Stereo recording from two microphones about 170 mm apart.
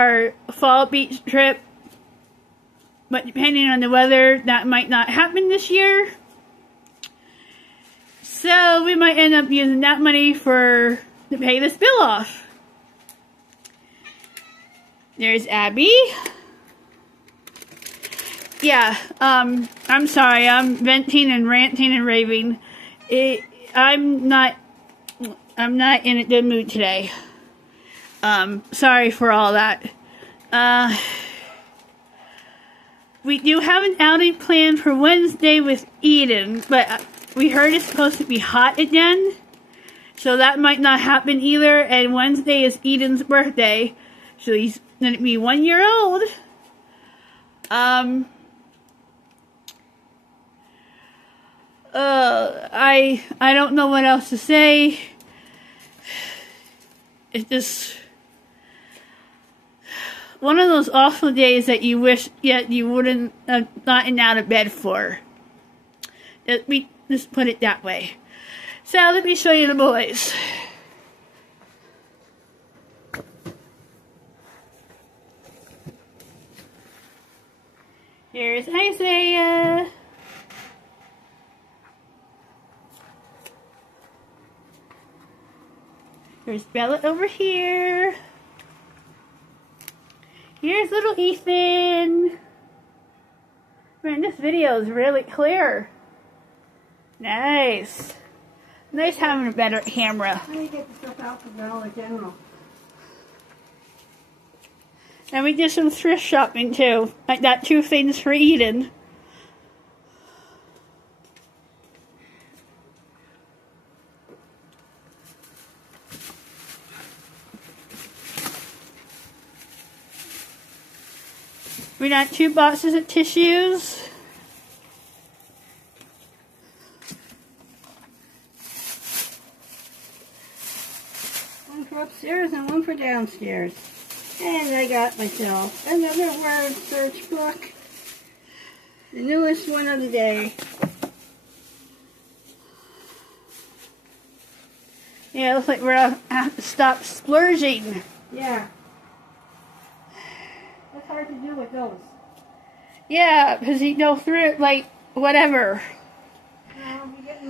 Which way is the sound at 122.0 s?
Centre (ahead or behind).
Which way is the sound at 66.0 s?
Centre (ahead or behind).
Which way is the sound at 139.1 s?
60° right (ahead or behind).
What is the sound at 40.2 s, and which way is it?
Speech, centre (ahead or behind).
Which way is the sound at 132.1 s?
60° right (ahead or behind).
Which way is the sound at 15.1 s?
Centre (ahead or behind).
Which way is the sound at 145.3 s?
5° left (ahead or behind).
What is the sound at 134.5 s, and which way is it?
Speech, 55° right (ahead or behind).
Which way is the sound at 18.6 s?
Centre (ahead or behind).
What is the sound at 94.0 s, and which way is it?
Speech, 5° right (ahead or behind).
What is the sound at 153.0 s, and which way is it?
A woman's voice, 5° right (ahead or behind).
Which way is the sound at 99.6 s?
15° right (ahead or behind).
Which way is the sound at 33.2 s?
5° left (ahead or behind).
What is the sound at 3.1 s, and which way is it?
Speech, 10° left (ahead or behind).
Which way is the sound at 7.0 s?
5° left (ahead or behind).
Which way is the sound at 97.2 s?
10° right (ahead or behind).